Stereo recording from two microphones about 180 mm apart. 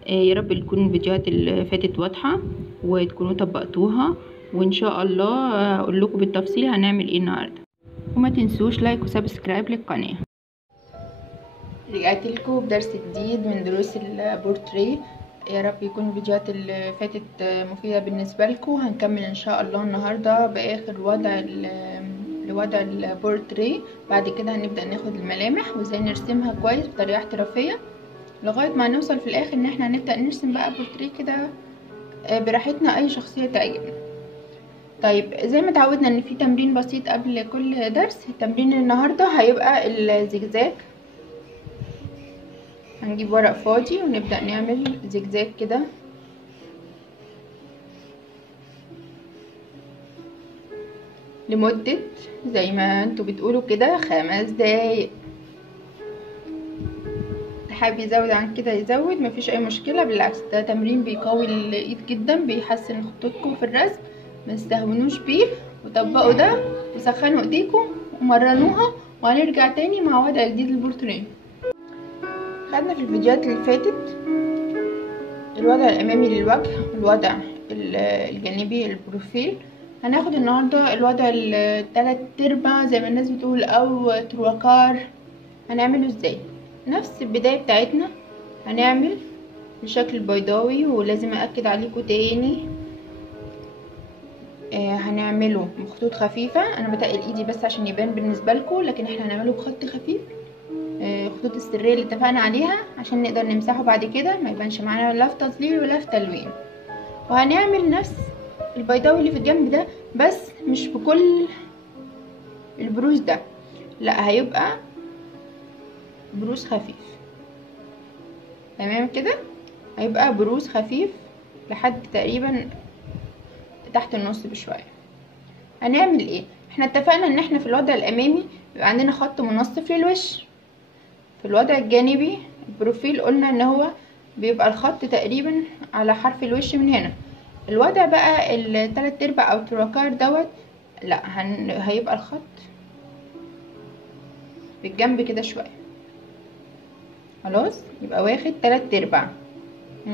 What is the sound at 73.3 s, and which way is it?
Speech, 65° left (ahead or behind).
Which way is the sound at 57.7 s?
50° left (ahead or behind).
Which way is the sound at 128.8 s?
60° left (ahead or behind).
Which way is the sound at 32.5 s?
55° left (ahead or behind).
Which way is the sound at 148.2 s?
60° left (ahead or behind).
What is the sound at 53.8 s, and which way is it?
A woman's voice, 65° left (ahead or behind).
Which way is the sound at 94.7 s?
60° left (ahead or behind).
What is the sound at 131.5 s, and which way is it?
A woman's voice, 55° left (ahead or behind).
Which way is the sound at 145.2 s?
55° left (ahead or behind).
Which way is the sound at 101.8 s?
55° left (ahead or behind).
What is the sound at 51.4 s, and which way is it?
A woman's voice, 65° left (ahead or behind).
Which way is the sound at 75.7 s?
65° left (ahead or behind).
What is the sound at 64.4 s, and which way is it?
A woman's voice, 55° left (ahead or behind).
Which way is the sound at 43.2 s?
55° left (ahead or behind).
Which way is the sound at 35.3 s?
55° left (ahead or behind).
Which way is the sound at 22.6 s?
60° left (ahead or behind).